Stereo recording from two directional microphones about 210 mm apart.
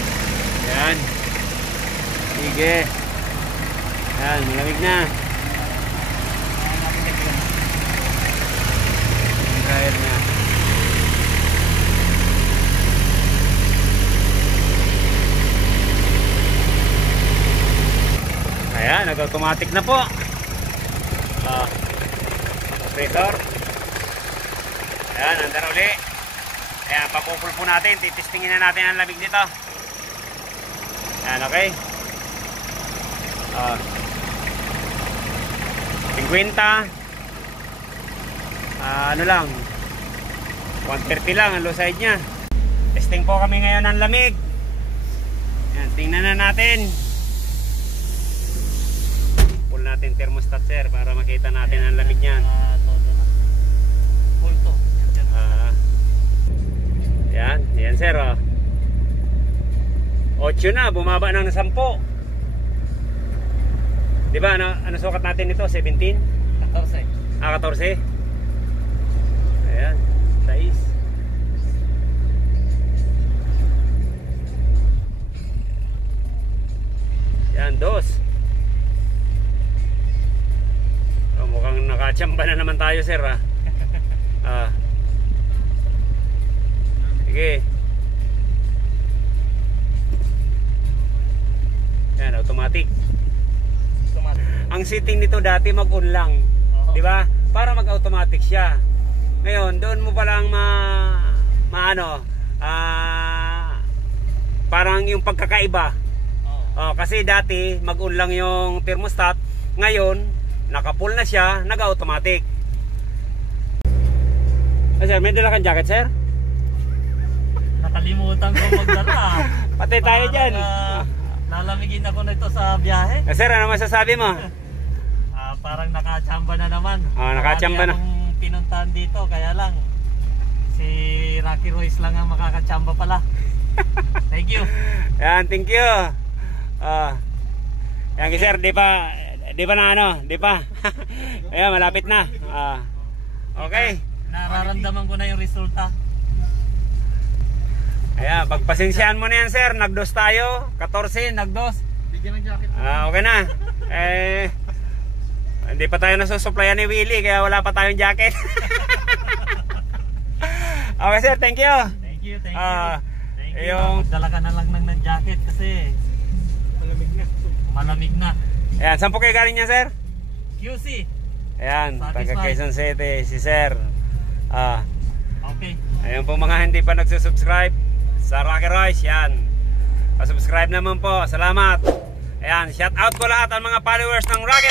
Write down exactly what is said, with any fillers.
Yan. Sige. Yan, malamig na. Dryer na. Ayan, nag-automatic na po. Ah, pressure. Ayan, andar uli. Ayan, papupul po natin. Titistingin na natin ang lamig nito. Ayan, okay. Ah, fifty. Ah, ano lang, one thirty lang ang low side nya. Testing po kami ngayon ng lamig. Ayan, tingnan na natin. Pull natin thermostat sir para makita natin ang lamig niyan. Pull to. Ah, yan, yan sir oh. eight na, bumaba ng ten. Diba, ano, ano sukat natin ito? seventeen? fourteen. Ah, fourteen? Ayan, six. Yan, dos. Oh, mukhang nakachamba na naman tayo sir ah. Ah. Sige. Yan, automatic. Automatic. Ang setting nito dati mag-on lang, uh-huh. Di ba? Para mag-automatic siya. Ngayon, doon mo pa lang ma maano, ah parang yung pagkakaiba. Uh-huh. Oh, kasi dati mag-on lang yung thermostat, ngayon naka-full na siya, nag-automatic. Ah, sir, may dala kang jacket, sir? Nakalimutan ko magdala. Pati tayo dyan. Uh, lalamigin ako nito sa biyahe. Ah, sir, ano masasabi mo? Uh, parang nakachamba na naman. Ah, nakachamba na. Akong pinuntahan dito, kaya lang si Rocky Royce lang ang makakachamba pala. Thank you. Yan, thank you. Ah. Yan, okay. Sir, di pa di pa na ano, di pa. Ayan, malapit na. Ah. Okay. Nararamdaman ko na yung resulta. Ayan, pagpasensyahan mo na yan sir. Nagdos tayo, fourteen, nagdos. Bigyan ng jacket. Ah, okay na. Eh, hindi pa tayo nasusuplayan ni Willie, kaya wala pa tayong jacket. Okay sir, thank you. Thank you, thank you. Ah, thank you. Yung dala ka na lang ng jacket kasi malamig na. Malamig na. Ayan, saan po kayo galing niya sir? Q C. Ayan, taga Quezon City, si sir. Ah. Okay. Ayun po mga hindi pa nagsusubscribe sa Rocky Royce, yan. Pa-subscribe naman po. Salamat. Ayan, shout out ko lahat ang mga followers ng Rocky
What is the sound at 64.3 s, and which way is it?
Speech, 5° right (ahead or behind).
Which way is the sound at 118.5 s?
20° left (ahead or behind).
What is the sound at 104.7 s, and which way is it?
Speech, 10° left (ahead or behind).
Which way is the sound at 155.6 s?
Centre (ahead or behind).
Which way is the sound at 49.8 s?
5° left (ahead or behind).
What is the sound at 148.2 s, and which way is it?
Speech, 5° left (ahead or behind).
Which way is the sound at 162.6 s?
10° left (ahead or behind).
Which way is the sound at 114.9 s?
30° left (ahead or behind).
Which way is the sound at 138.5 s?
30° left (ahead or behind).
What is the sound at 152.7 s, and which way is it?
Speech, centre (ahead or behind).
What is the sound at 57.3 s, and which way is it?
Speech, centre (ahead or behind).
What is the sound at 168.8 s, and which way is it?
Speech, 15° left (ahead or behind).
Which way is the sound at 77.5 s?
5° right (ahead or behind).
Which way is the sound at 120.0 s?
35° left (ahead or behind).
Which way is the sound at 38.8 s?
15° left (ahead or behind).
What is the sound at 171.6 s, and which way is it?
Speech, 10° left (ahead or behind).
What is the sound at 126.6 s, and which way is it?
Speech, 10° left (ahead or behind).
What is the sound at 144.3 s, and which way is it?
Speech, 55° left (ahead or behind).